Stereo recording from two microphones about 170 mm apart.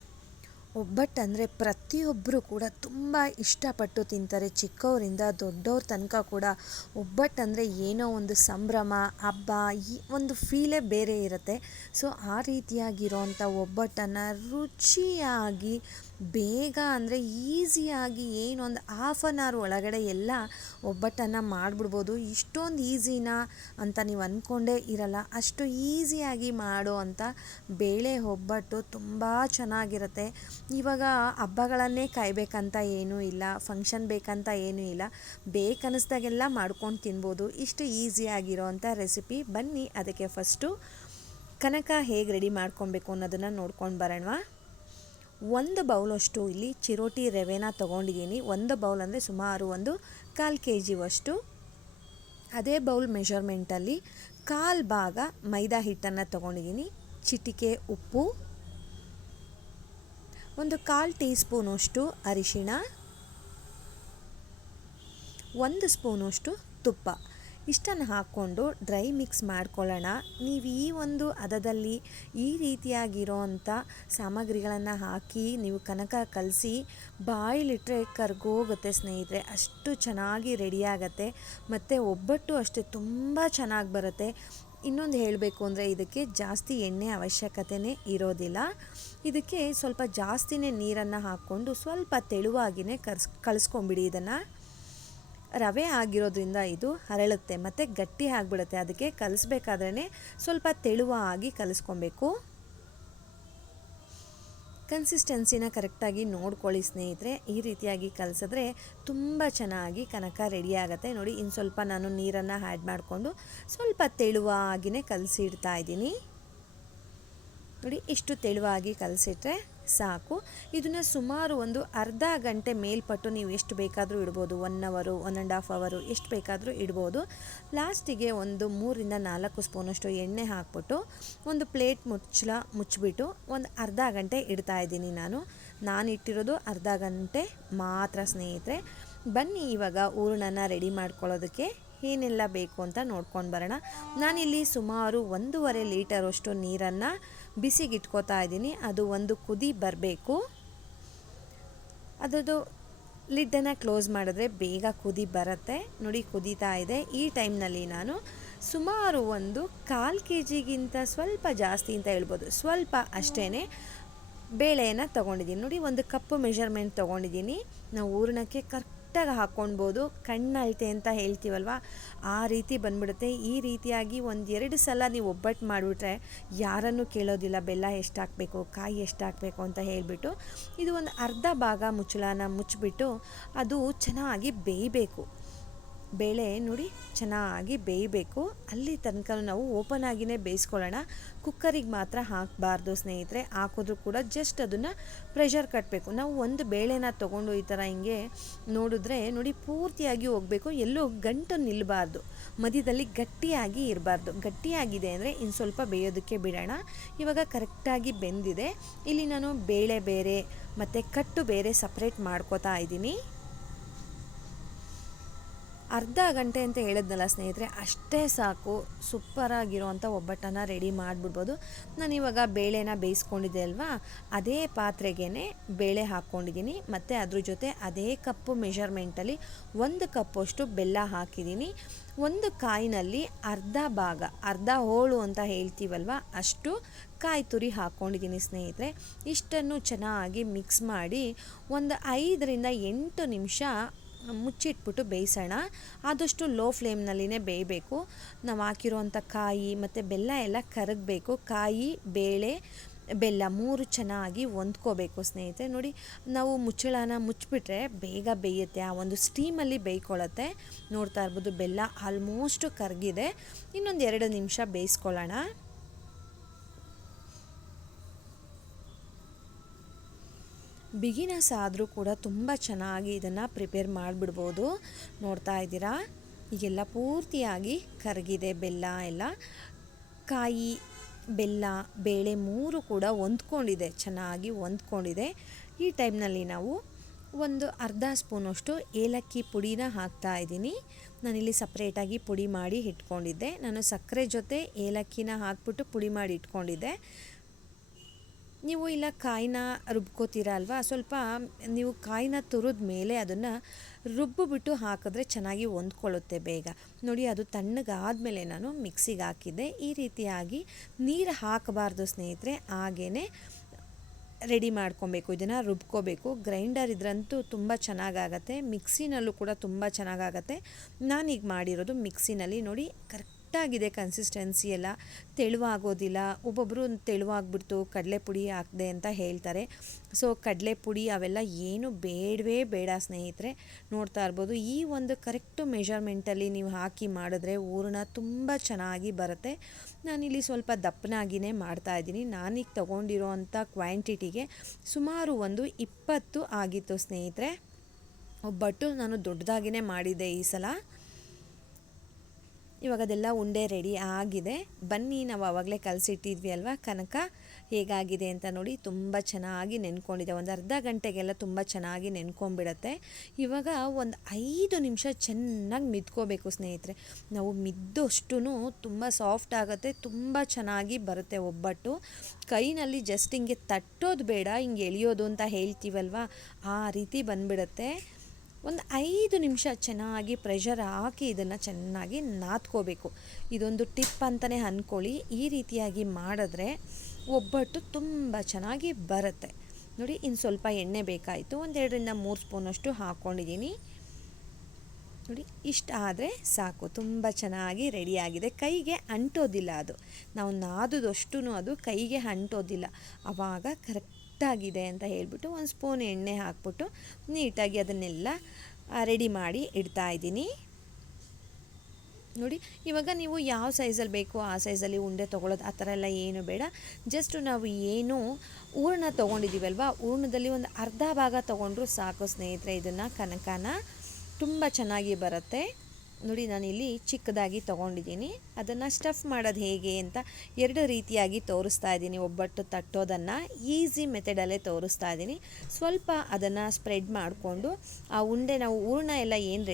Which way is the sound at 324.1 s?
Centre (ahead or behind).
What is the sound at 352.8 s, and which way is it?
A woman's voice, centre (ahead or behind).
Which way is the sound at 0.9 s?
20° left (ahead or behind).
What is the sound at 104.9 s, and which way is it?
A woman's voice, 10° left (ahead or behind).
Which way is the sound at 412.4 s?
Centre (ahead or behind).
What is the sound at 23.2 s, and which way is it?
A woman's voice, 15° left (ahead or behind).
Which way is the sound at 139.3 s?
10° left (ahead or behind).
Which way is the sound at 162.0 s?
10° left (ahead or behind).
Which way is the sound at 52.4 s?
15° left (ahead or behind).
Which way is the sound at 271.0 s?
Centre (ahead or behind).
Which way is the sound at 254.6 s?
5° left (ahead or behind).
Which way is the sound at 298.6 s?
Centre (ahead or behind).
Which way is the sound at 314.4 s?
Centre (ahead or behind).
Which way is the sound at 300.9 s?
Centre (ahead or behind).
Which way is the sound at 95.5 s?
15° left (ahead or behind).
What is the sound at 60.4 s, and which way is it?
Speech, 15° left (ahead or behind).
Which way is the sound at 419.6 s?
5° right (ahead or behind).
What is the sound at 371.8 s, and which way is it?
A woman's voice, centre (ahead or behind).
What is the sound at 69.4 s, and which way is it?
Speech, 15° left (ahead or behind).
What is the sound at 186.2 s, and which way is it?
A woman's voice, 10° left (ahead or behind).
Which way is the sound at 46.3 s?
15° left (ahead or behind).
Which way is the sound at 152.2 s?
10° left (ahead or behind).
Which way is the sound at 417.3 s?
5° right (ahead or behind).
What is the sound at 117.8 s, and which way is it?
A woman's voice, 10° left (ahead or behind).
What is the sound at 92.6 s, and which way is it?
A woman's voice, 15° left (ahead or behind).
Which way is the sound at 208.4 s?
10° left (ahead or behind).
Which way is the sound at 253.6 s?
5° right (ahead or behind).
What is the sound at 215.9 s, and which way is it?
A woman's voice, 10° left (ahead or behind).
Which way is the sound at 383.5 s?
5° right (ahead or behind).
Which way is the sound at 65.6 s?
15° left (ahead or behind).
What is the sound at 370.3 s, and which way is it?
A woman's voice, 5° right (ahead or behind).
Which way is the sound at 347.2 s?
Centre (ahead or behind).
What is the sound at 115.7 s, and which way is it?
A woman's voice, 15° left (ahead or behind).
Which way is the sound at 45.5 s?
10° left (ahead or behind).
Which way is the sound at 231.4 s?
5° left (ahead or behind).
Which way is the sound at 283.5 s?
Centre (ahead or behind).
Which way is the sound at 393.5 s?
5° right (ahead or behind).